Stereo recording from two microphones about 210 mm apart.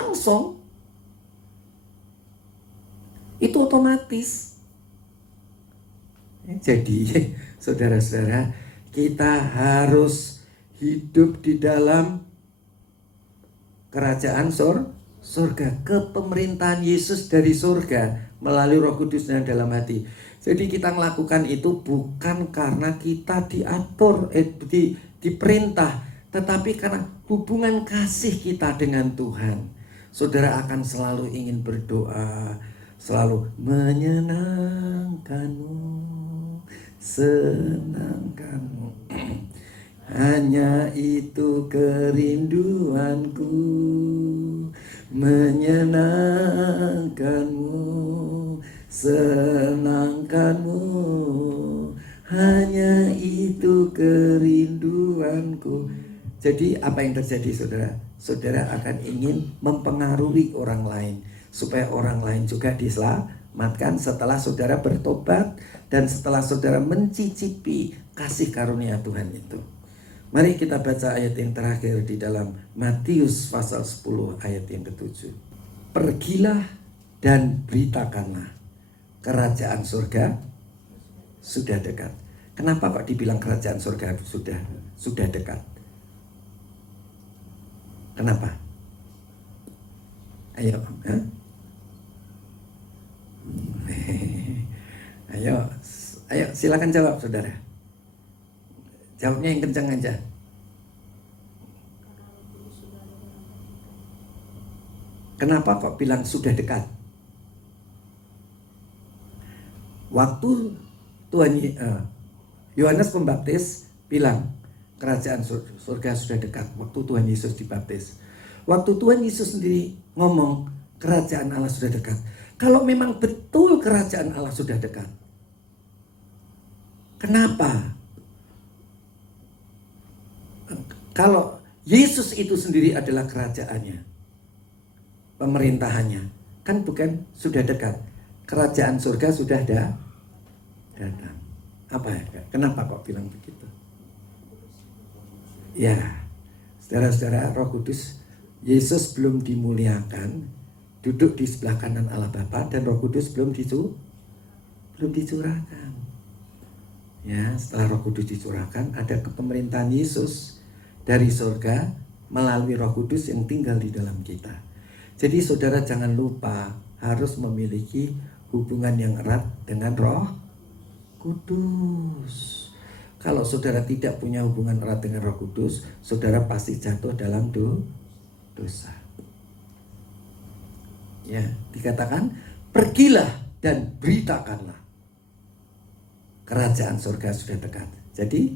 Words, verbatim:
langsung. Itu otomatis. Jadi saudara-saudara, kita harus hidup di dalam kerajaan sur, surga, kepemerintahan Yesus dari surga melalui Roh Kudus dan dalam hati. Jadi kita melakukan itu bukan karena kita diatur, eh, di, diperintah, tetapi karena hubungan kasih kita dengan Tuhan. Saudara akan selalu ingin berdoa, selalu menyenangkanmu, senangkanmu. Hanya itu kerinduanku, menyenangkanmu, senangkanmu. Hanya itu kerinduanku. Jadi apa yang terjadi saudara? Saudara akan ingin mempengaruhi orang lain, supaya orang lain juga diselamatkan setelah saudara bertobat dan setelah saudara mencicipi kasih karunia Tuhan itu. Mari kita baca ayat yang terakhir di dalam Matius pasal sepuluh ayat yang ketujuh. Pergilah dan beritakanlah, kerajaan surga sudah dekat. Kenapa kok dibilang kerajaan surga sudah sudah dekat? Kenapa? Ayo, ya? ayo, ayo silakan jawab saudara. Jawabnya yang kencang aja. Kenapa kok bilang sudah dekat? Waktu Tuhan uh, Yohanes Pembaptis bilang kerajaan surga sudah dekat, waktu Tuhan Yesus dibaptis. Waktu Tuhan Yesus sendiri ngomong kerajaan Allah sudah dekat. Kalau memang betul kerajaan Allah sudah dekat, kenapa? Kalau Yesus itu sendiri adalah kerajaannya, pemerintahannya, kan bukan sudah dekat. Kerajaan surga sudah ada, datang. Apa ya? Kenapa kok bilang begitu? Ya, saudara-saudara, Roh Kudus, Yesus belum dimuliakan, duduk di sebelah kanan Allah Bapa, dan Roh Kudus belum dicu, belum dicurahkan. Ya, setelah Roh Kudus dicurahkan, ada kepemerintahan Yesus dari surga melalui Roh Kudus yang tinggal di dalam kita. Jadi saudara jangan lupa harus memiliki hubungan yang erat dengan Roh Kudus. Kalau saudara tidak punya hubungan erat dengan Roh Kudus, saudara pasti jatuh dalam do, dosa. Ya, dikatakan pergilah dan beritakanlah, kerajaan surga sudah dekat. Jadi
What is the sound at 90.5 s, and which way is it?
A man's voice, 50° right (ahead or behind).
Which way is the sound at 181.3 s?
50° right (ahead or behind).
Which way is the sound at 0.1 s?
50° right (ahead or behind).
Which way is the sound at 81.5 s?
50° right (ahead or behind).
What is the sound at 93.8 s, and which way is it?
A man's voice, 50° right (ahead or behind).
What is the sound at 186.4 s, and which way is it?
Speech, 50° right (ahead or behind).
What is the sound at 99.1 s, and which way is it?
Speech, 50° right (ahead or behind).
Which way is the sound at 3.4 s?
50° right (ahead or behind).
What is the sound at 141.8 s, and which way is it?
A man's voice, 50° right (ahead or behind).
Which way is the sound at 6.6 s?
50° right (ahead or behind).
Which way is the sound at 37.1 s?
50° right (ahead or behind).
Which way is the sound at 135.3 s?
50° right (ahead or behind).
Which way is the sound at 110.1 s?
50° right (ahead or behind).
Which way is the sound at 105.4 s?
50° right (ahead or behind).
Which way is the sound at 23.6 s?
50° right (ahead or behind).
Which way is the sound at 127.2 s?
50° right (ahead or behind).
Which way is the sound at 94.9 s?
50° right (ahead or behind).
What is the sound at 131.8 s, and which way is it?
Speech, 50° right (ahead or behind).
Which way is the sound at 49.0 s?
50° right (ahead or behind).